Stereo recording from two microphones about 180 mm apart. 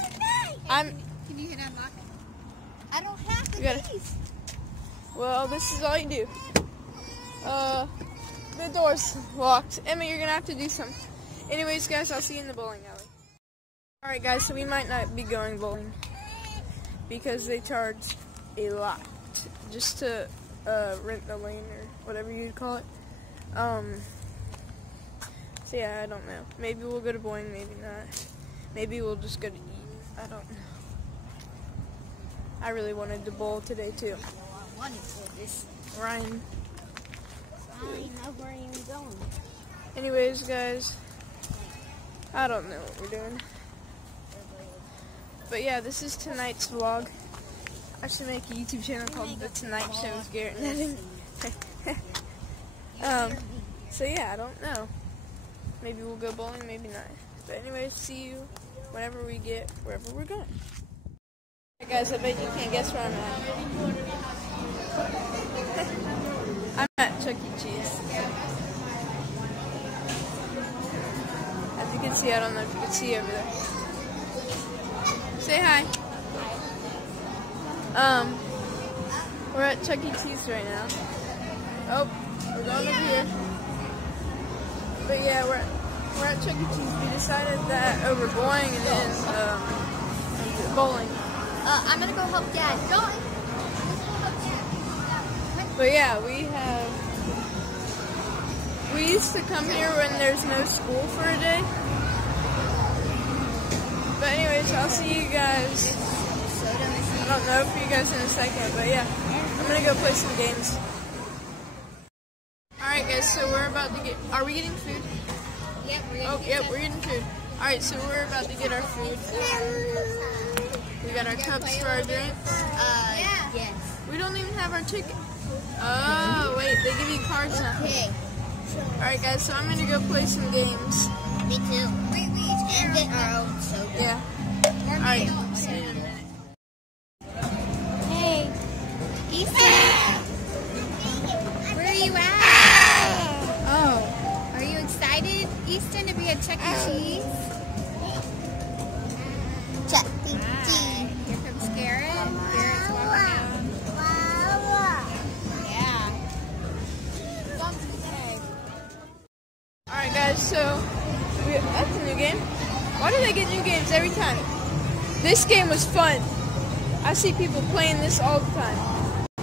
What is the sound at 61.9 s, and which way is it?
A woman's voice, 10° right (ahead or behind).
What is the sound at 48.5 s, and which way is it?
Speech, centre (ahead or behind).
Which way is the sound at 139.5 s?
30° right (ahead or behind).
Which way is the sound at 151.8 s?
55° left (ahead or behind).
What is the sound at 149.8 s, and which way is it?
Music, 20° right (ahead or behind).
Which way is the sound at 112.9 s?
5° left (ahead or behind).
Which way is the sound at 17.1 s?
10° left (ahead or behind).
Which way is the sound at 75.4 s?
60° left (ahead or behind).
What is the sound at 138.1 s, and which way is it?
Music, 30° left (ahead or behind).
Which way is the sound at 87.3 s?
15° left (ahead or behind).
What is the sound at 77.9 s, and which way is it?
Speech, 5° left (ahead or behind).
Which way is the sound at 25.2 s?
10° left (ahead or behind).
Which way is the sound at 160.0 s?
5° left (ahead or behind).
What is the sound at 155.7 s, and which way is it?
Music, 35° left (ahead or behind).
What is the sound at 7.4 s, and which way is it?
Chicken, 25° right (ahead or behind).